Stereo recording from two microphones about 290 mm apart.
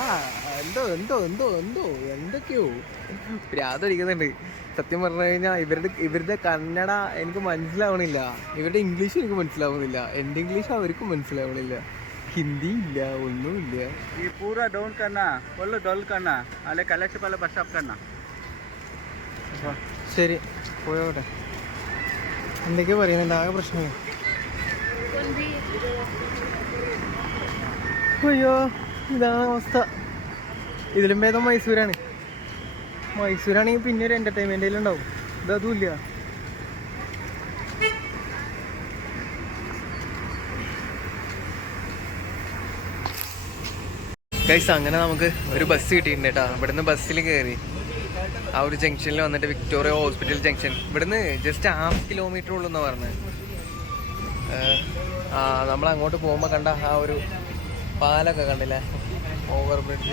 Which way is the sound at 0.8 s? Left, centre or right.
Centre.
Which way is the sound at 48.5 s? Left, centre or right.
Centre.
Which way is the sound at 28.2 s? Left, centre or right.
Centre.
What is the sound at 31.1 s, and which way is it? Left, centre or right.
Speech, centre.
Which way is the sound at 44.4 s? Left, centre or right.
Centre.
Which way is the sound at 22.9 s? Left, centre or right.
Centre.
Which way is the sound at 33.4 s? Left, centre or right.
Centre.